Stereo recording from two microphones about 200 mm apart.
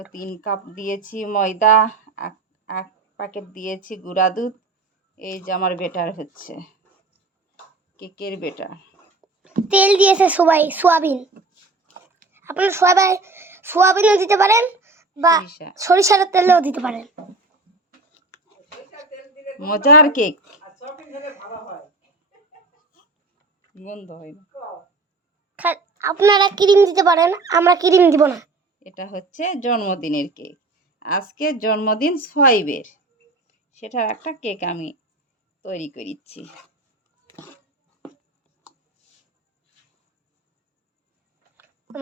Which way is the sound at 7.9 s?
50° left (ahead or behind).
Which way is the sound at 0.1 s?
45° left (ahead or behind).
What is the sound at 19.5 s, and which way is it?
Speech, 50° left (ahead or behind).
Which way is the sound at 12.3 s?
10° right (ahead or behind).